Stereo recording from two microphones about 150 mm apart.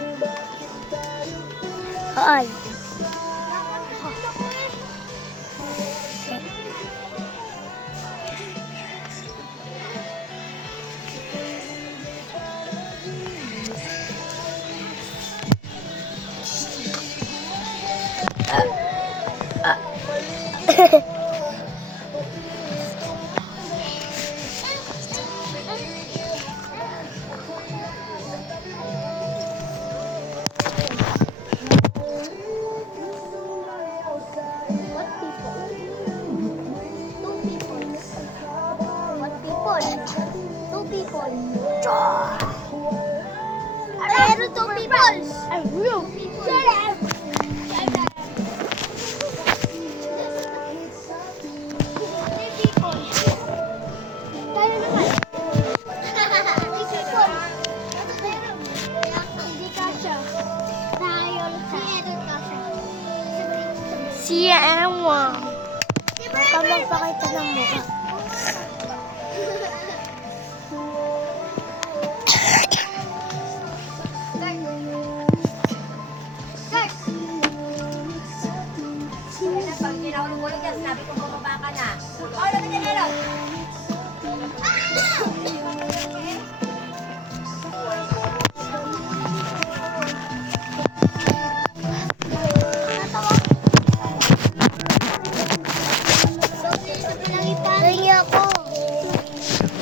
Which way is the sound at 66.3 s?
50° right (ahead or behind).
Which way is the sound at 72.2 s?
30° left (ahead or behind).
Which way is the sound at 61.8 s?
55° right (ahead or behind).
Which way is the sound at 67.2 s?
50° right (ahead or behind).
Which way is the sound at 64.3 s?
5° right (ahead or behind).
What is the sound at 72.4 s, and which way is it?
Music, 50° left (ahead or behind).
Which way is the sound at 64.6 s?
15° right (ahead or behind).